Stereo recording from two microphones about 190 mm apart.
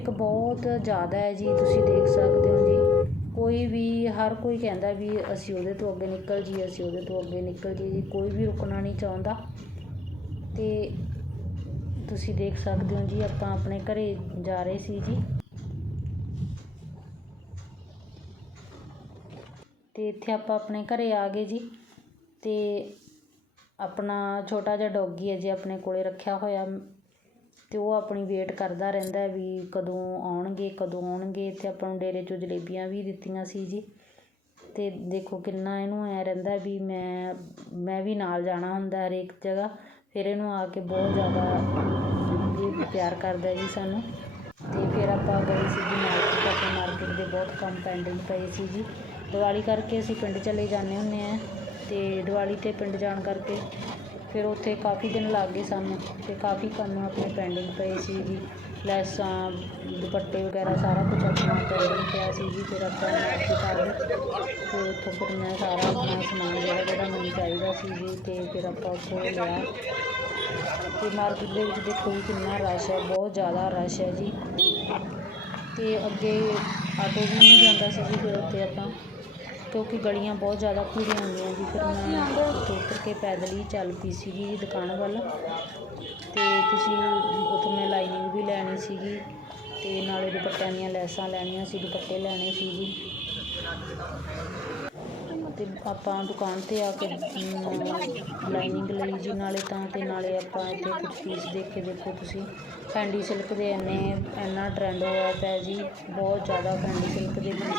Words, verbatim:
ਇੱਕ ਬਹੁਤ ਜ਼ਿਆਦਾ ਹੈ ਜੀ, ਤੁਸੀਂ ਦੇਖ ਸਕਦੇ ਹੋ ਜੀ। ਕੋਈ ਵੀ ਹਰ ਕੋਈ ਕਹਿੰਦਾ ਵੀ ਅਸੀਂ ਉਹਦੇ ਤੋਂ ਅੱਗੇ ਨਿਕਲ ਜਾਈਏ, ਅਸੀਂ ਉਹਦੇ ਤੋਂ ਅੱਗੇ ਨਿਕਲ ਜਾਈਏ ਜੀ। ਕੋਈ ਵੀ ਰੁਕਣਾ ਨਹੀਂ ਚਾਹੁੰਦਾ। ਅਤੇ ਤੁਸੀਂ ਦੇਖ ਸਕਦੇ ਹੋ ਜੀ, ਆਪਾਂ ਆਪਣੇ ਘਰੇ ਜਾ ਰਹੇ ਸੀ ਜੀ, ਅਤੇ ਇੱਥੇ ਆਪਾਂ ਆਪਣੇ ਘਰੇ ਆ ਗਏ ਜੀ। ਅਤੇ ਆਪਣਾ ਛੋਟਾ ਜਿਹਾ ਡੋਗੀ ਹੈ ਜੀ ਆਪਣੇ ਕੋਲ ਰੱਖਿਆ ਹੋਇਆ, ਅਤੇ ਉਹ ਆਪਣੀ ਵੇਟ ਕਰਦਾ ਰਹਿੰਦਾ ਵੀ ਕਦੋਂ ਆਉਣਗੇ ਕਦੋਂ ਆਉਣਗੇ। ਇੱਥੇ ਆਪਾਂ ਨੂੰ ਡੇਰੇ 'ਚੋਂ ਜਲੇਬੀਆਂ ਵੀ ਦਿੱਤੀਆਂ ਸੀ ਜੀ। ਅਤੇ ਦੇਖੋ ਕਿੰਨਾ ਇਹਨੂੰ ਐਂ ਰਹਿੰਦਾ ਵੀ ਮੈਂ ਮੈਂ ਵੀ ਨਾਲ ਜਾਣਾ ਹੁੰਦਾ ਹਰੇਕ ਜਗ੍ਹਾ। ਫਿਰ ਇਹਨੂੰ ਆ ਕੇ ਬਹੁਤ ਜ਼ਿਆਦਾ ਇਹ ਪਿਆਰ ਕਰਦਾ ਜੀ ਸਾਨੂੰ। ਅਤੇ ਫਿਰ ਆਪਾਂ ਗਏ ਸੀ ਜੀ ਮਾਰਕੀਟ, ਆਪਣੇ ਮਾਰਕੀਟ ਦੇ ਬਹੁਤ ਕੰਮ ਪੈਂਡਿੰਗ ਪਏ ਸੀ ਜੀ। ਦਿਵਾਲੀ ਕਰਕੇ ਅਸੀਂ ਪਿੰਡ ਚਲੇ ਜਾਂਦੇ ਹੁੰਦੇ ਹਾਂ, ਅਤੇ ਦਿਵਾਲੀ 'ਤੇ ਪਿੰਡ ਜਾਣ ਕਰਕੇ ਫਿਰ ਉੱਥੇ ਕਾਫੀ ਦਿਨ ਲੱਗ ਗਏ ਸਾਨੂੰ, ਅਤੇ ਕਾਫੀ ਕੰਮ ਆਪਣੇ ਪੈਂਡਿੰਗ ਪਏ ਸੀ ਜੀ। ਲੈਸਾਂ, ਦੁਪੱਟੇ ਵਗੈਰਾ ਸਾਰਾ ਕੁਛ ਆਪਣਾ ਪੈਂਡਿੰਗ ਪਿਆ ਸੀ ਜੀ। ਫਿਰ ਆਪਾਂ ਮਾਰਕੀਟ ਆ ਗਏ, ਅਤੇ ਉੱਥੋਂ ਫਿਰ ਮੈਂ ਸਾਰਾ ਆਪਣਾ ਸਮਾਨ ਜਿਹੜਾ ਜਿਹੜਾ ਮੈਨੂੰ ਚਾਹੀਦਾ ਸੀ ਜੀ, ਅਤੇ ਫਿਰ ਆਪਾਂ ਉੱਥੋਂ ਲਿਆ। ਅਤੇ ਮਾਰਕੀਟ ਦੇ ਵਿੱਚ ਦੇਖੋ ਜੀ ਕਿੰਨਾ ਰਸ਼ ਹੈ, ਬਹੁਤ ਜ਼ਿਆਦਾ ਰਸ਼ ਹੈ ਜੀ। ਅਤੇ ਅੱਗੇ ਆਟੋ ਵੀ ਨਹੀਂ ਜਾਂਦਾ ਸੀ ਜੀ। ਫਿਰ ਉੱਥੇ ਆਪਾਂ ਕਿਉਂਕਿ ਗਲੀਆਂ ਬਹੁਤ ਜ਼ਿਆਦਾ ਭੀੜੀਆਂ ਹੁੰਦੀਆਂ ਜੀ, ਫਿਰ ਮੈਂ ਉੱਥੋਂ ਉਤਰ ਕੇ ਪੈਦਲ ਹੀ ਚੱਲ ਪਈ ਸੀਗੀ ਜੀ ਦੁਕਾਨ ਵੱਲ। ਅਤੇ ਤੁਸੀਂ ਉੱਥੋਂ ਮੈਂ ਲਾਈਨਿੰਗ ਵੀ ਲੈਣੀ ਸੀਗੀ, ਅਤੇ ਨਾਲੇ ਦੁਪੱਟਿਆਂ ਦੀਆਂ ਲੈਸਾਂ ਲੈਣੀਆਂ ਸੀ, ਦੁਪੱਟੇ ਲੈਣੇ ਸੀ ਜੀ। ਅਤੇ ਆਪਾਂ ਦੁਕਾਨ 'ਤੇ ਆ ਕੇ ਲਾਈਨਿੰਗ ਲਈ ਜੀ ਨਾਲੇ ਤਾਂ, ਅਤੇ ਨਾਲੇ ਆਪਾਂ ਇੱਥੇ ਕੁਛ ਪੀਸ ਦੇਖੇ। ਦੇਖੋ ਤੁਸੀਂ ਫੈਂਡੀ ਸਿਲਕ ਦੇ ਇੰਨੇ ਇੰਨਾ ਟਰੈਂਡ ਹੋਇਆ ਪਿਆ ਜੀ, ਬਹੁਤ ਜ਼ਿਆਦਾ ਫੈਂਡੀ ਸਿਲਕ ਦੇ ਪੀਸ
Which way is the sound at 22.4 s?
15° left (ahead or behind).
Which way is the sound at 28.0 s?
15° left (ahead or behind).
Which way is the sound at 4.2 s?
10° left (ahead or behind).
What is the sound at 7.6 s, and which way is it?
A woman's voice, 15° left (ahead or behind).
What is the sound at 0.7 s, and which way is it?
A woman's voice, 15° left (ahead or behind).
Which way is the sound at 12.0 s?
10° left (ahead or behind).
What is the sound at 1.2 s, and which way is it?
Speech, centre (ahead or behind).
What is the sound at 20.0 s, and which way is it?
A woman's voice, 5° left (ahead or behind).